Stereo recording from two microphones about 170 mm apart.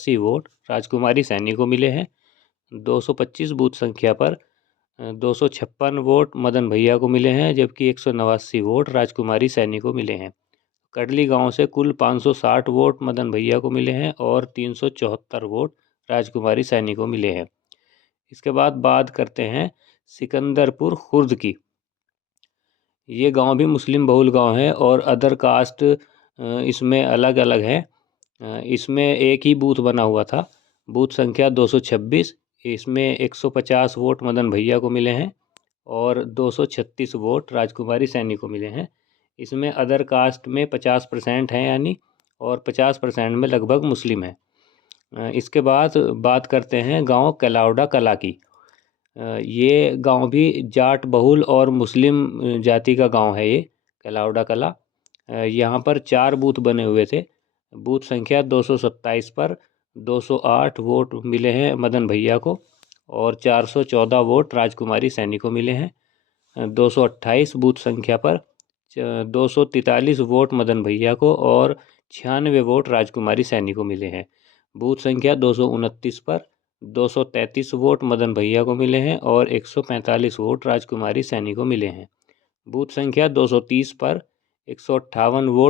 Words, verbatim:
अस्सी वोट राजकुमारी सैनी को मिले हैं। दो सौ पच्चीस बूथ संख्या पर दो सौ छप्पन वोट मदन भैया को मिले हैं, जबकि एक सौ नवासी वोट राजकुमारी सैनी को मिले हैं। कड़ली गांव से कुल पाँच सौ साठ वोट मदन भैया को मिले हैं और तीन सौ चौहत्तर वोट राजकुमारी सैनी को मिले हैं। इसके बाद बात करते हैं सिकंदरपुर खुर्द की। ये गांव भी मुस्लिम बहुल गांव है और अदर कास्ट इसमें अलग अलग है। इसमें एक ही बूथ बना हुआ था, बूथ संख्या दो सौ छब्बीस। इसमें एक सौ पचास वोट मदन भैया को मिले हैं और दो सौ छत्तीस वोट राजकुमारी सैनी को मिले हैं। इसमें अदर कास्ट में पचास परसेंट हैं यानी, और पचास परसेंट में लगभग मुस्लिम हैं। इसके बाद बात करते हैं गांव कलावड़ा कला की। ये गांव भी जाट बहुल और मुस्लिम जाति का गांव है। ये कलावड़ा कला, यहाँ पर चार बूथ बने हुए थे। बूथ संख्या दो सौ सत्ताईस पर दो सौ आठ वोट मिले हैं मदन भैया को और चार सौ चौदह वोट राजकुमारी सैनी को मिले हैं। दो सौ अट्ठाईस बूथ संख्या पर दो सौ तैंतालीस वोट मदन भैया को और छियानवे वोट राजकुमारी सैनी को मिले हैं। बूथ संख्या दो सौ उनतीस पर दो सौ तैंतीस वोट मदन भैया को मिले हैं और एक सौ पैंतालीस वोट राजकुमारी सैनी को मिले हैं। बूथ संख्या दो सौ तीस पर एक सौ अट्ठावन वोट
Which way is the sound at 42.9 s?
45° left (ahead or behind).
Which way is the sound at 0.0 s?
45° left (ahead or behind).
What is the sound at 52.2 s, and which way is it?
Speech, 25° left (ahead or behind).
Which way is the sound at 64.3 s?
40° left (ahead or behind).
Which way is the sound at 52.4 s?
40° left (ahead or behind).